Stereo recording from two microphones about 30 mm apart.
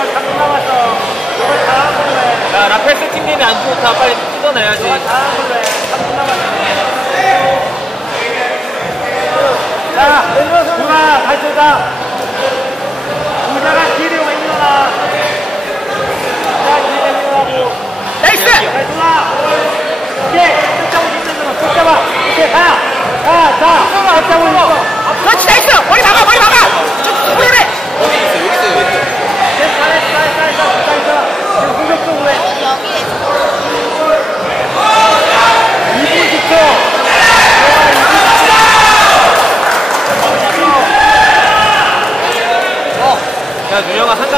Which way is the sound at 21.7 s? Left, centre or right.
Centre.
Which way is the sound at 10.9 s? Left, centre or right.
Right.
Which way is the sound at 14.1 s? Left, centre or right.
Centre.